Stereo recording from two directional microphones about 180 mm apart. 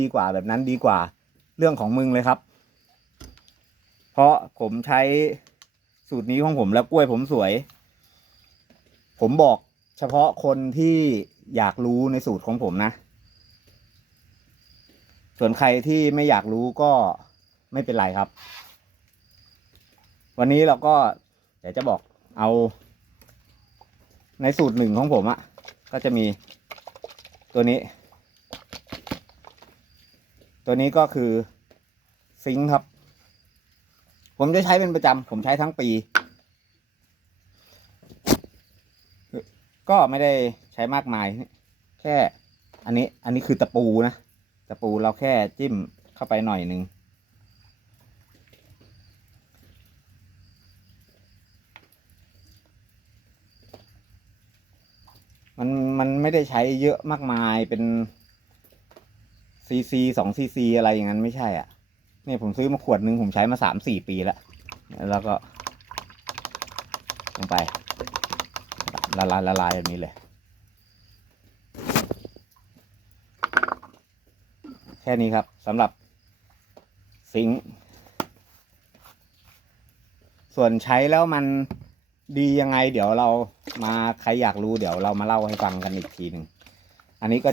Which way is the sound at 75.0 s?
20° left (ahead or behind).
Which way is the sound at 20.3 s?
20° left (ahead or behind).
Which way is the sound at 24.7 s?
15° left (ahead or behind).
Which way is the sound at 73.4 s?
15° right (ahead or behind).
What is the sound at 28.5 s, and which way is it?
Patter, 5° right (ahead or behind).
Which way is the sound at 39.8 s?
15° left (ahead or behind).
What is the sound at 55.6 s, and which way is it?
Speech, 20° left (ahead or behind).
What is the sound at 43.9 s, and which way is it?
Speech, 20° left (ahead or behind).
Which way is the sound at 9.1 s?
20° left (ahead or behind).